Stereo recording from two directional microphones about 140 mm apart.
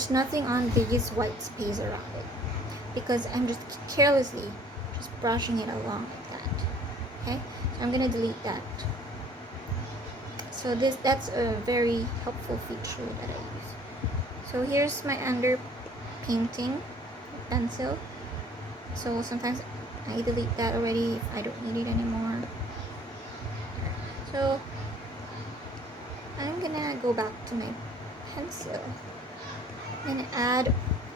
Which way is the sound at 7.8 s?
30° right (ahead or behind).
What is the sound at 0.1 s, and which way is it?
A woman's voice, 25° right (ahead or behind).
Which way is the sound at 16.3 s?
25° right (ahead or behind).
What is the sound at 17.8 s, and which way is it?
Speech, 25° right (ahead or behind).